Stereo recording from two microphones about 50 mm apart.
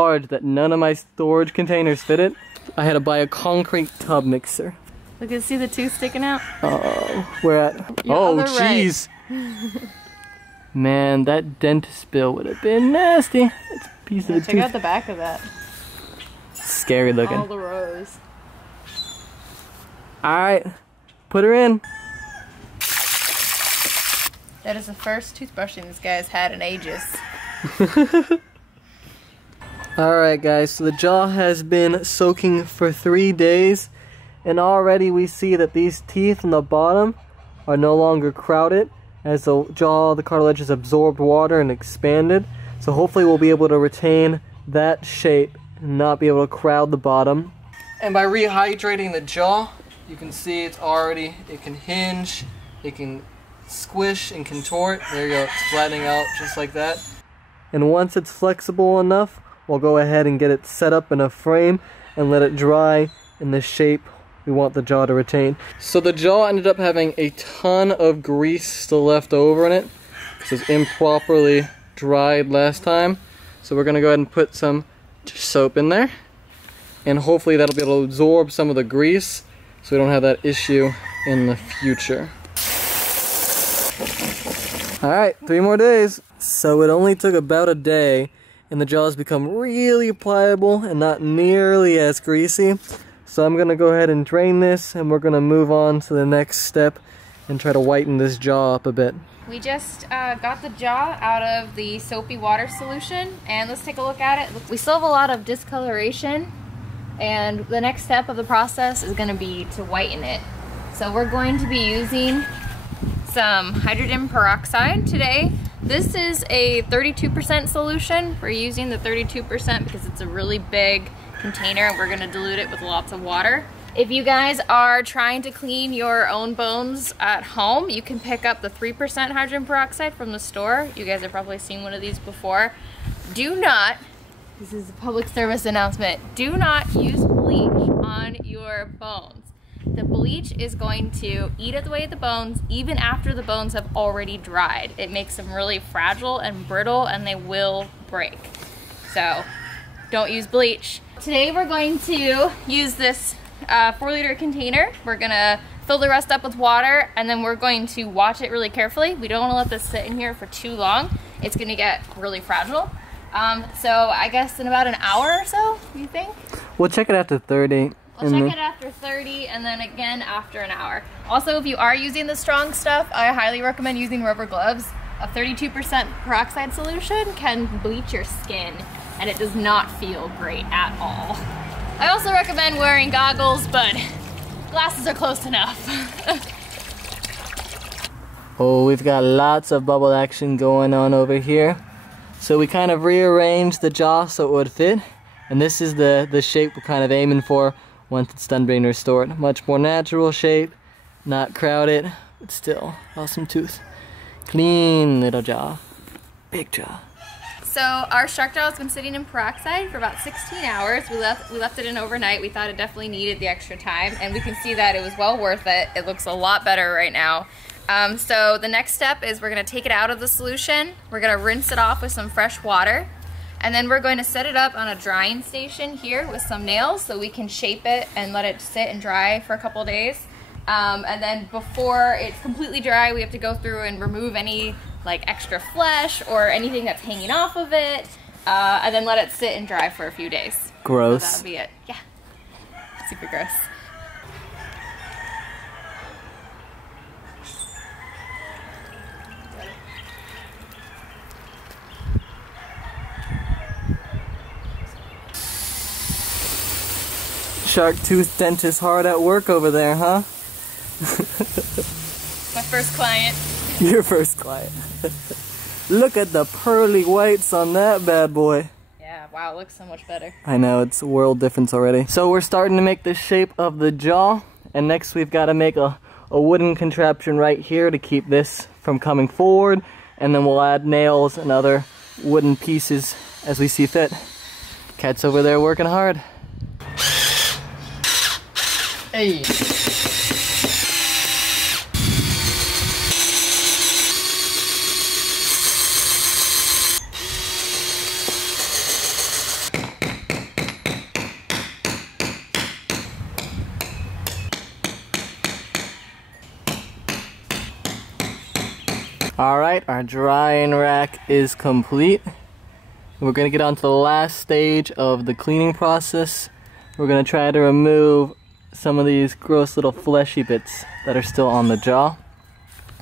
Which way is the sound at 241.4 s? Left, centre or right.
Centre.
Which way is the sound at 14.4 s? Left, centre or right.
Right.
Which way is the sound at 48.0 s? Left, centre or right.
Centre.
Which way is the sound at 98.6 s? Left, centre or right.
Left.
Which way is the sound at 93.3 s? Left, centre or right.
Right.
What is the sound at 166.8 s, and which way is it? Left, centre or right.
Speech, right.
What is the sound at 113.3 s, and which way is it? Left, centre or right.
Speech, centre.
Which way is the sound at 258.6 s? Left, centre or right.
Right.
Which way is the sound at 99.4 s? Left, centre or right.
Centre.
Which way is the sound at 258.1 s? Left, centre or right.
Right.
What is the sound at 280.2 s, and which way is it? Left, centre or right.
Speech, right.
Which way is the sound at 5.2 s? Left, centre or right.
Centre.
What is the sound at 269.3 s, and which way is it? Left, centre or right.
Speech, centre.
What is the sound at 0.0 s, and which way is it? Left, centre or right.
Speech, right.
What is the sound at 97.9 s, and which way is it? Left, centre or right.
Speech, left.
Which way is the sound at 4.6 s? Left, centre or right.
Right.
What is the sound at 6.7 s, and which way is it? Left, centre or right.
Fowl, centre.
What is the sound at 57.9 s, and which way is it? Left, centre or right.
Speech, right.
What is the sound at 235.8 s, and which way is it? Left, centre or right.
A woman's voice, centre.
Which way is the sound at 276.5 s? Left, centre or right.
Right.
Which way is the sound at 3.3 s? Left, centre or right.
Left.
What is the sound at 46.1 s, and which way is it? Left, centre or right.
Speech, right.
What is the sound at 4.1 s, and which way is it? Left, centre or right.
Speech, centre.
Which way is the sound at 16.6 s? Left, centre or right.
Right.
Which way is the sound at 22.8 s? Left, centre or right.
Centre.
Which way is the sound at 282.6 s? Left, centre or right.
Right.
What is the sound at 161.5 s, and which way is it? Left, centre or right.
A woman's voice, centre.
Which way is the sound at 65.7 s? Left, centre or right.
Centre.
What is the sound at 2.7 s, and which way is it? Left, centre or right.
Speech, left.